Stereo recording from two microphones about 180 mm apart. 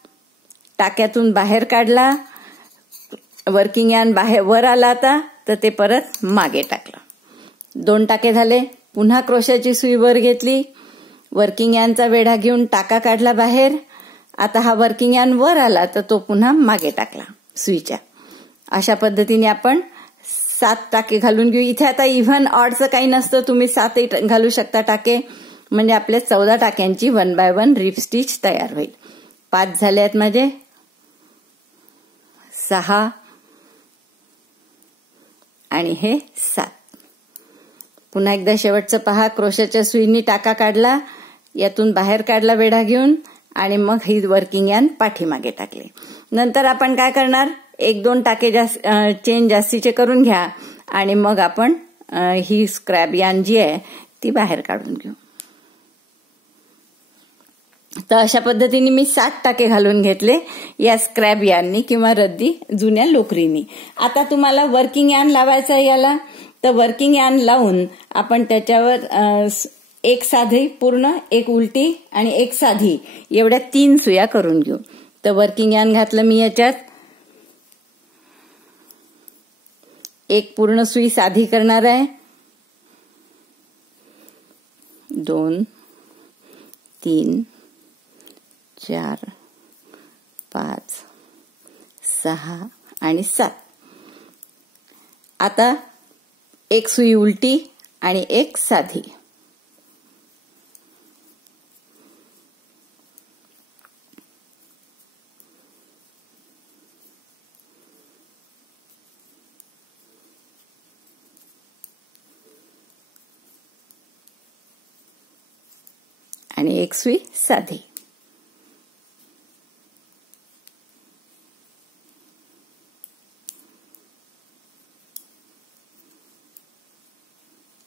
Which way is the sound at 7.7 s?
25° right (ahead or behind).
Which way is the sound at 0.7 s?
15° right (ahead or behind).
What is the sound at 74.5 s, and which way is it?
Speech, 25° right (ahead or behind).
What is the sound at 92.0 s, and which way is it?
Speech, 20° right (ahead or behind).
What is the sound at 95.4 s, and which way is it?
Speech, 20° right (ahead or behind).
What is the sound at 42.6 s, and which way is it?
A woman's voice, 20° right (ahead or behind).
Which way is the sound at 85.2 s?
30° right (ahead or behind).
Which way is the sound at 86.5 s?
25° right (ahead or behind).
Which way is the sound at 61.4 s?
10° left (ahead or behind).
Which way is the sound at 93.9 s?
30° right (ahead or behind).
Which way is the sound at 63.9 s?
30° left (ahead or behind).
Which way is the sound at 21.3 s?
20° right (ahead or behind).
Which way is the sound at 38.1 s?
15° right (ahead or behind).